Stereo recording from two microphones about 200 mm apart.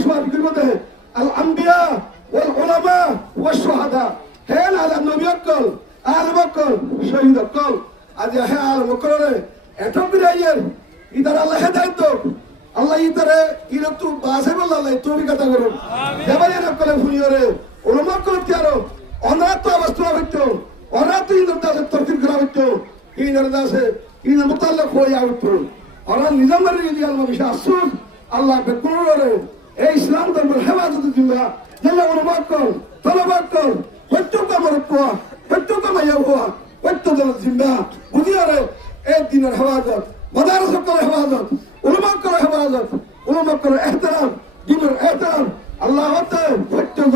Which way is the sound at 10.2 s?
10° right (ahead or behind).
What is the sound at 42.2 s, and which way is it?
Speech, 60° right (ahead or behind).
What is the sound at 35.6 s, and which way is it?
Speech, 60° right (ahead or behind).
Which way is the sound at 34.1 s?
35° right (ahead or behind).